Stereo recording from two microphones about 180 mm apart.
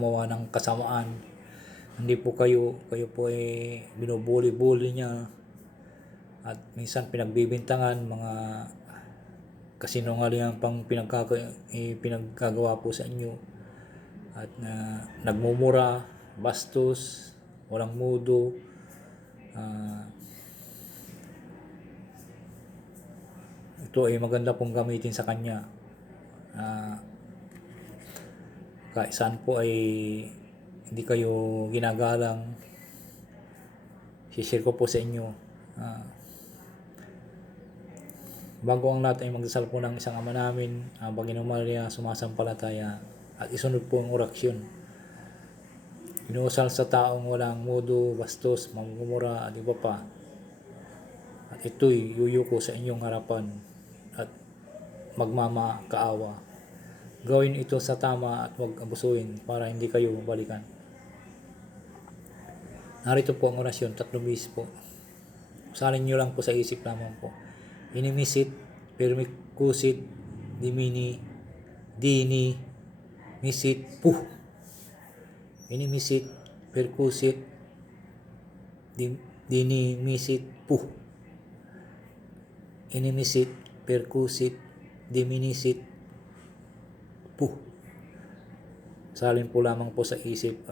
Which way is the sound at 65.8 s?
25° right (ahead or behind).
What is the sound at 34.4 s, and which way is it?
Speech, 20° right (ahead or behind).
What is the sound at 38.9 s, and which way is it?
Speech, 20° right (ahead or behind).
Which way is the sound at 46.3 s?
25° right (ahead or behind).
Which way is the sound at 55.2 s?
25° right (ahead or behind).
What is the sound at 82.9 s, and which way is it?
Speech, 20° right (ahead or behind).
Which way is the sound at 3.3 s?
25° right (ahead or behind).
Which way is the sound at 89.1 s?
20° right (ahead or behind).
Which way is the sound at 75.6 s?
25° right (ahead or behind).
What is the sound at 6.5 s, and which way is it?
Speech, 25° right (ahead or behind).